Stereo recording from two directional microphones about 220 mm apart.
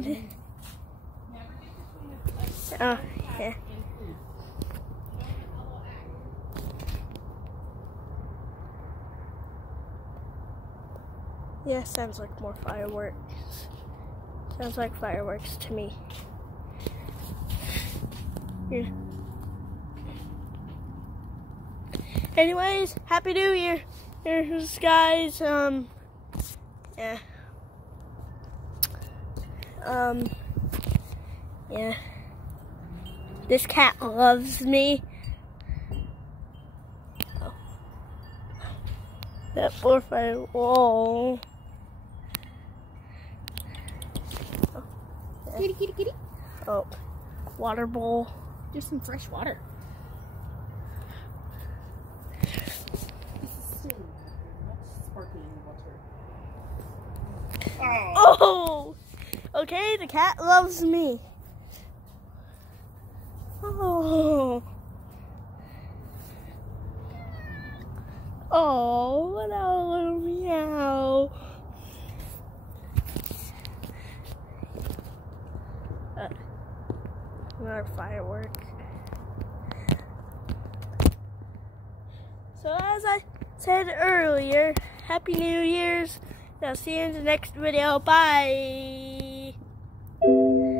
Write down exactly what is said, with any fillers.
Oh, yeah. Yeah, sounds like more fireworks. Sounds like fireworks to me. Yeah. Anyways, Happy New Year, Here's guys. Um, yeah. Um, yeah. This cat loves me. Oh. That four five wall. Oh. Yeah. Kitty, kitty, kitty. Oh, water bowl. Just some fresh water. Oh. Oh! Okay, the cat loves me. Oh. Oh, what a little meow. Uh, another firework. So as I said earlier, Happy New Year's. I'll see you in the next video. Bye.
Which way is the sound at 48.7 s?
40° right (ahead or behind).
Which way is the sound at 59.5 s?
5° right (ahead or behind).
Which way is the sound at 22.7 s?
5° left (ahead or behind).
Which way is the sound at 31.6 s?
10° left (ahead or behind).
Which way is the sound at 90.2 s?
Centre (ahead or behind).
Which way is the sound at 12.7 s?
Centre (ahead or behind).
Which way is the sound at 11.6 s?
15° left (ahead or behind).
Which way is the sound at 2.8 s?
10° left (ahead or behind).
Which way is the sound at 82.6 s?
25° left (ahead or behind).